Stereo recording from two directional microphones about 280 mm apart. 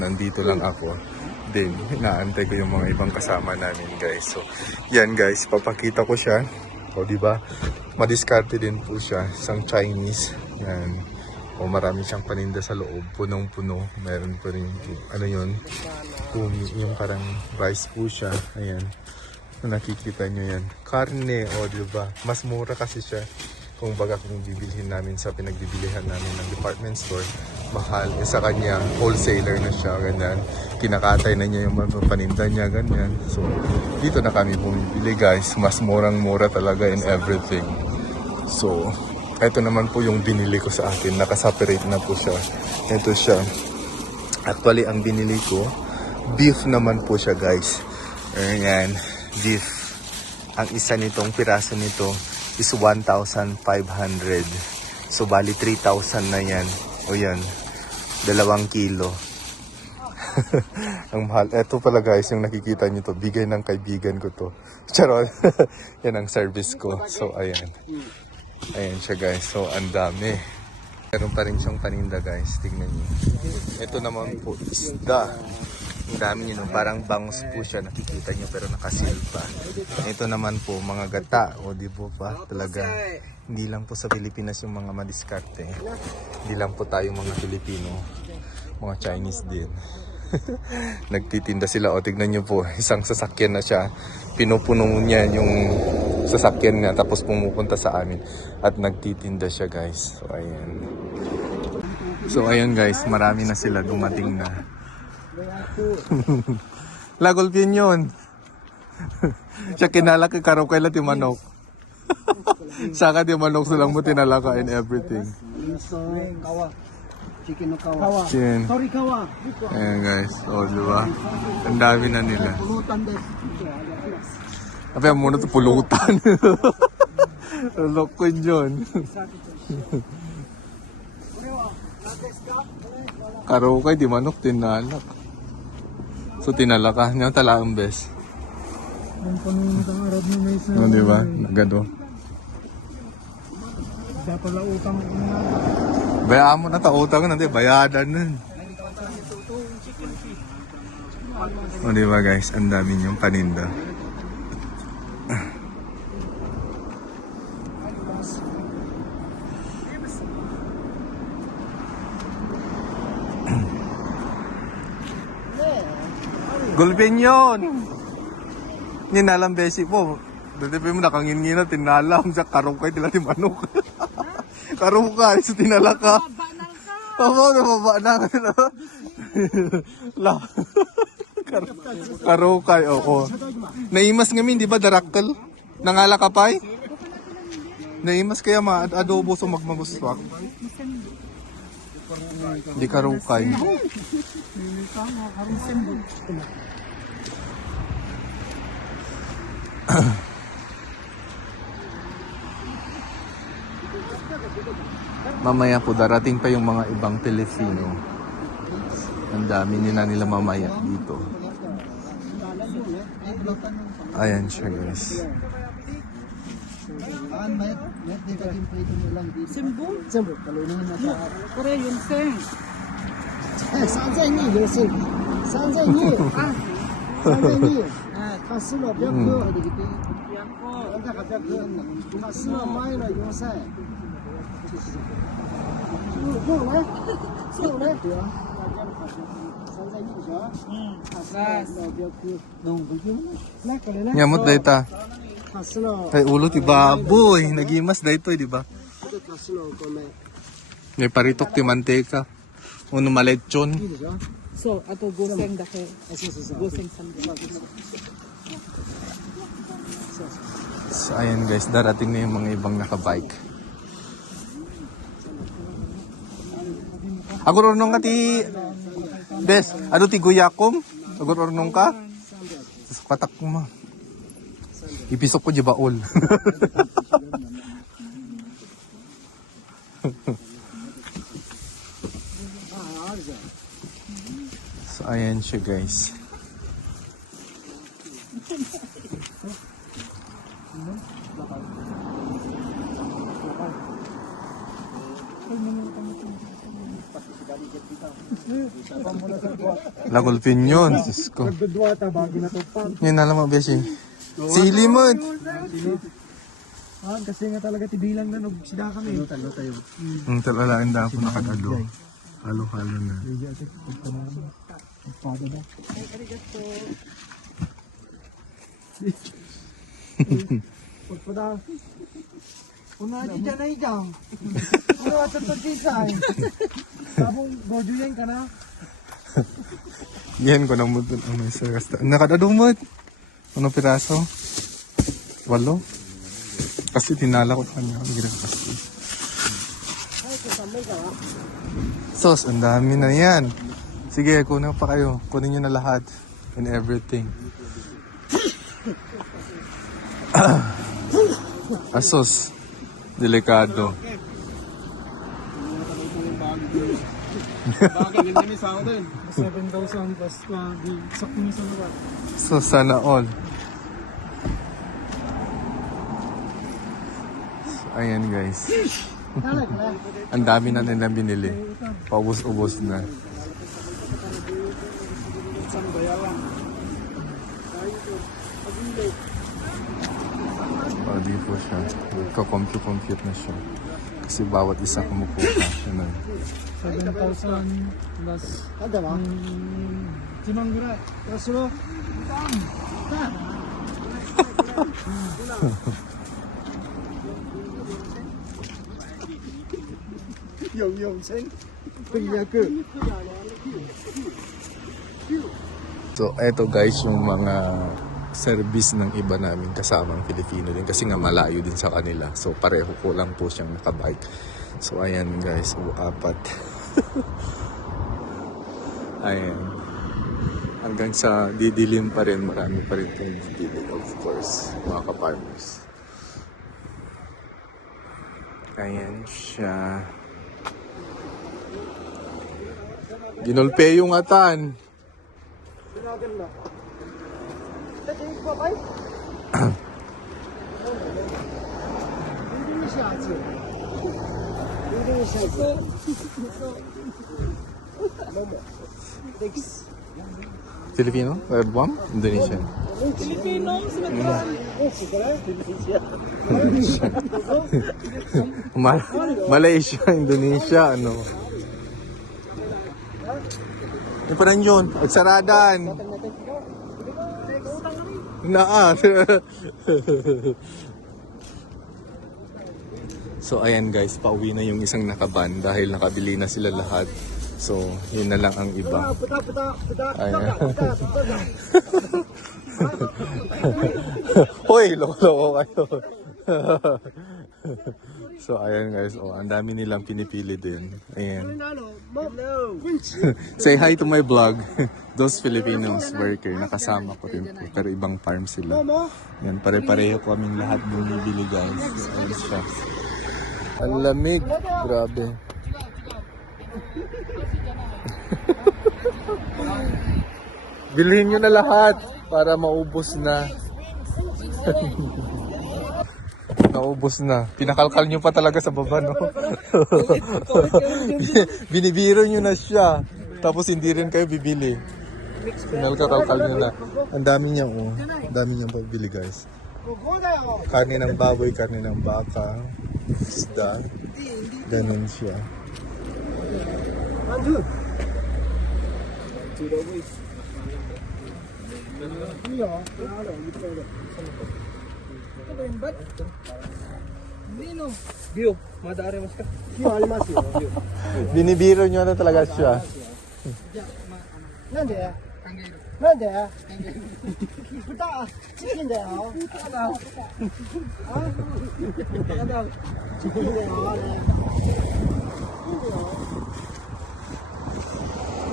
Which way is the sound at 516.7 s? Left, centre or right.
Centre.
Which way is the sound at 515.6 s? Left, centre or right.
Left.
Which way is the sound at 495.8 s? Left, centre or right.
Left.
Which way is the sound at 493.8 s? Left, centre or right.
Centre.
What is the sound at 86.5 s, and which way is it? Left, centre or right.
Speech, centre.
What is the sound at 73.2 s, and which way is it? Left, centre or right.
Speech, centre.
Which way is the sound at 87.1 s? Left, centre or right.
Centre.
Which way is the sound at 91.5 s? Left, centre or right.
Centre.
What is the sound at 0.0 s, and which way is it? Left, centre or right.
Speech, centre.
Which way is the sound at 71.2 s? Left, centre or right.
Centre.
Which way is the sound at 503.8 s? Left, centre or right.
Centre.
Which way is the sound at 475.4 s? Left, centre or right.
Centre.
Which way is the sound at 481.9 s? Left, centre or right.
Centre.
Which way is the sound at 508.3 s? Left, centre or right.
Centre.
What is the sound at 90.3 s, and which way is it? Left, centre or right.
Speech, centre.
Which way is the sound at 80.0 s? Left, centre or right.
Centre.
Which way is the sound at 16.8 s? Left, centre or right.
Centre.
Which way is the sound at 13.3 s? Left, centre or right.
Centre.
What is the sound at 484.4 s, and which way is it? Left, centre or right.
A man's voice, centre.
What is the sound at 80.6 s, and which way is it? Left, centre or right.
Speech, centre.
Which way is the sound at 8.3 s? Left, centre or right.
Centre.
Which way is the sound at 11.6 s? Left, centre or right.
Centre.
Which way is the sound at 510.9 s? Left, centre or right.
Centre.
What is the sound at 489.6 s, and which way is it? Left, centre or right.
A man's voice, centre.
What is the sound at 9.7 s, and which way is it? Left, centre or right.
Speech, centre.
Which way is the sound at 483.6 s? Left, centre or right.
Centre.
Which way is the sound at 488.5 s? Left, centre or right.
Left.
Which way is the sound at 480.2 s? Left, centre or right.
Centre.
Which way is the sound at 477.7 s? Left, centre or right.
Left.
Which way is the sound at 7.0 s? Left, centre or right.
Centre.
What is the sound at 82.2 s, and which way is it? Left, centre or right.
Speech, centre.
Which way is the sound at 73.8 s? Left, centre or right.
Centre.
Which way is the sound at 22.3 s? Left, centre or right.
Centre.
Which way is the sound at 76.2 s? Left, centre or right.
Centre.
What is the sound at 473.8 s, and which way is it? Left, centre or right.
Speech, left.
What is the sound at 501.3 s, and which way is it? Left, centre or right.
Speech, left.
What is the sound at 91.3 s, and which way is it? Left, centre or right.
Speech, left.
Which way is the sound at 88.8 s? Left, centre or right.
Centre.